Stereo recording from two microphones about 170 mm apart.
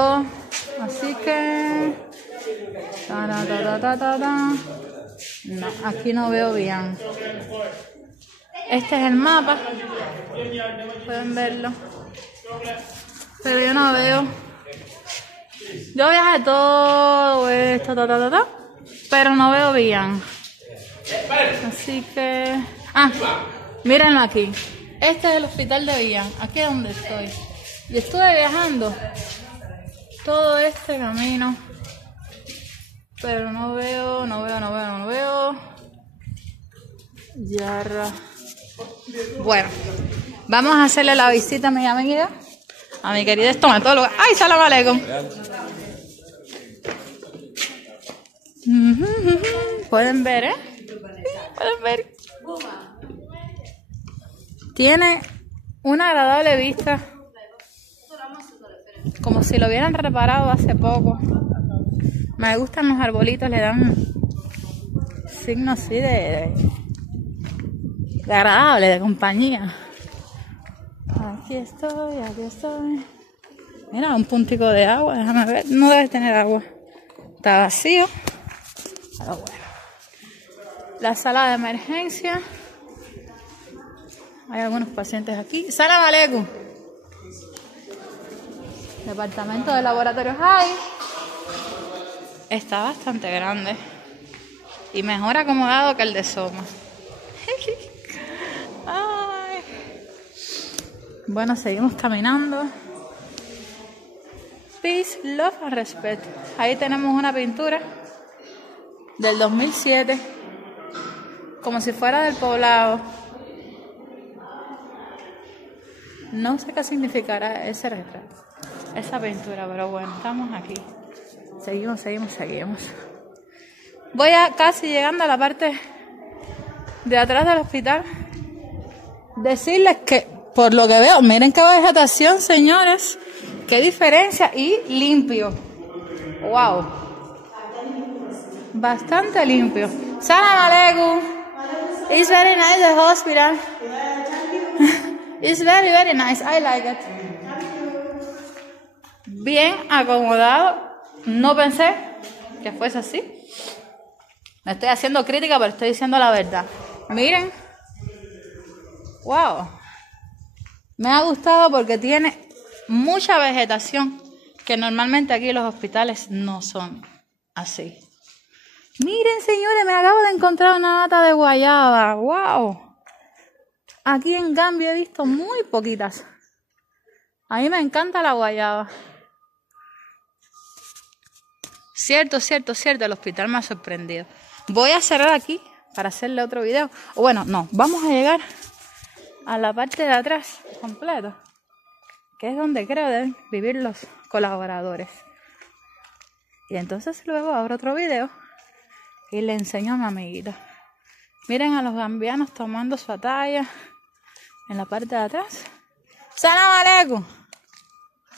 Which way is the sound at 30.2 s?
25° right (ahead or behind).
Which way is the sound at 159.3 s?
5° left (ahead or behind).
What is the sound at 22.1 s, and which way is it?
Speech, 5° right (ahead or behind).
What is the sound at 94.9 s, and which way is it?
A woman's voice, centre (ahead or behind).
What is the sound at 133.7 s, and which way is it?
A woman's voice, 35° left (ahead or behind).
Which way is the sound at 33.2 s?
25° right (ahead or behind).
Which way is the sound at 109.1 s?
30° left (ahead or behind).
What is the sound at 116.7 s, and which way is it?
A woman's voice, 15° left (ahead or behind).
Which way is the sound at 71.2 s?
20° left (ahead or behind).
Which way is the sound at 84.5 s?
15° left (ahead or behind).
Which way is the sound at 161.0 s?
10° left (ahead or behind).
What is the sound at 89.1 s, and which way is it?
A woman's voice, 20° left (ahead or behind).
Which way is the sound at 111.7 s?
15° left (ahead or behind).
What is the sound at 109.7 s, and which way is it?
A woman's voice, 20° left (ahead or behind).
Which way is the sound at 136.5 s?
5° left (ahead or behind).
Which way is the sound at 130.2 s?
30° left (ahead or behind).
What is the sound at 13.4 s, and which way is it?
Speech, 20° right (ahead or behind).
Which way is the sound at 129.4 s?
5° left (ahead or behind).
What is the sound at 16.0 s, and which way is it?
Speech, 10° right (ahead or behind).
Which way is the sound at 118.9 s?
Centre (ahead or behind).